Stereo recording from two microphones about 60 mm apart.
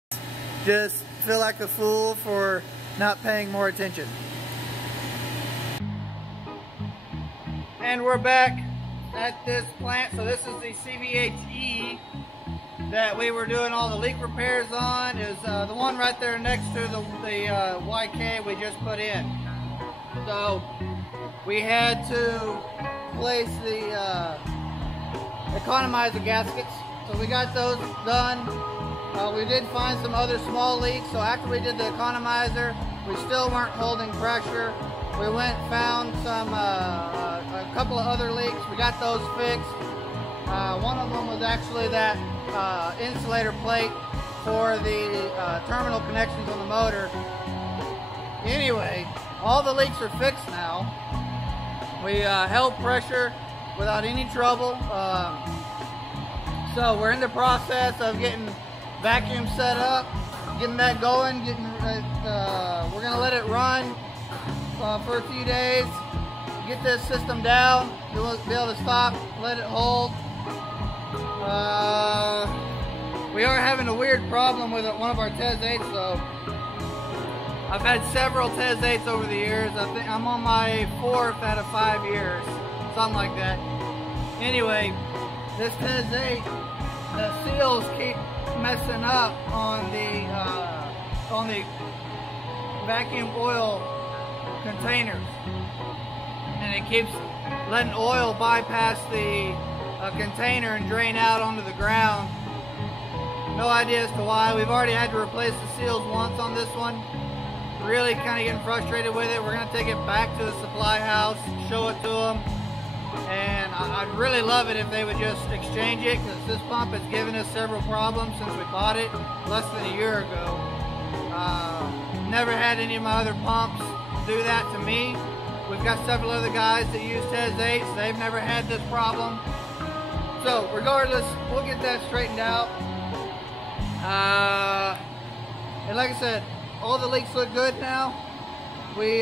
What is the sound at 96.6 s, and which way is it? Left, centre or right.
Speech, centre.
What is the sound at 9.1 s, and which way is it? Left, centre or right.
Speech, left.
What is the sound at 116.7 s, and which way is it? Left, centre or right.
Speech, centre.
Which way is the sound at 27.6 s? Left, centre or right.
Centre.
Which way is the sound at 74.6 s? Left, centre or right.
Left.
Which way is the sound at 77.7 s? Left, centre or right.
Centre.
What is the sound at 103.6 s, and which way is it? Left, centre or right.
Speech, centre.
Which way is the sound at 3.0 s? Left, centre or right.
Right.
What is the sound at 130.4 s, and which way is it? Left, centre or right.
Speech, centre.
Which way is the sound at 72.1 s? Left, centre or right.
Centre.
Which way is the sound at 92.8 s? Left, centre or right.
Left.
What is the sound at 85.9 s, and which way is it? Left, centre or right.
Speech, left.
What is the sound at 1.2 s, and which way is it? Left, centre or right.
Speech, right.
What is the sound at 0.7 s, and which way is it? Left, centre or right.
Speech, right.